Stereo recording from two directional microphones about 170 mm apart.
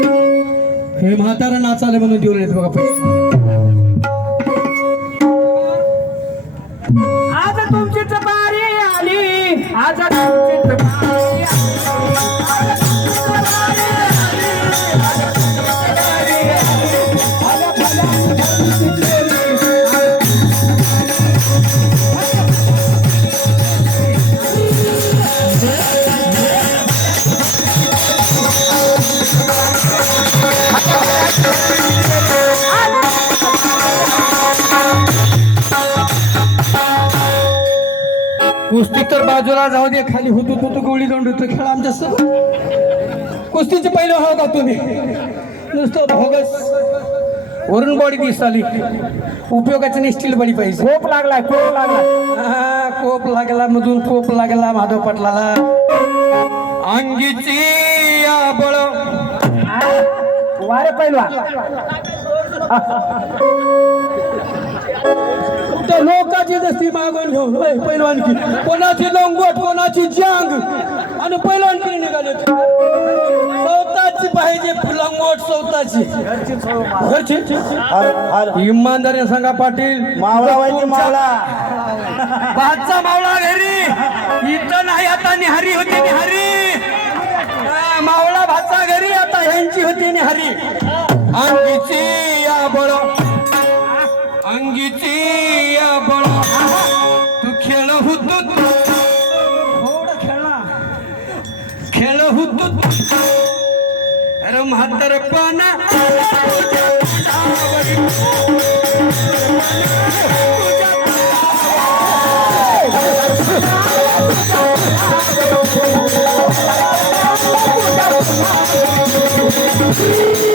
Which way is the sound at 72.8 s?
30° right (ahead or behind).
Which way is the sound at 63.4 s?
30° right (ahead or behind).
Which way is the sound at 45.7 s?
60° left (ahead or behind).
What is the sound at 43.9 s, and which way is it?
A man's voice, 30° left (ahead or behind).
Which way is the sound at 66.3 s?
30° right (ahead or behind).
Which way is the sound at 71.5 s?
30° right (ahead or behind).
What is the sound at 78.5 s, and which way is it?
A man's voice, 30° right (ahead or behind).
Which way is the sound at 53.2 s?
15° right (ahead or behind).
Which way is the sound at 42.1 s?
50° left (ahead or behind).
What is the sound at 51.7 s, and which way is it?
Speech, 25° right (ahead or behind).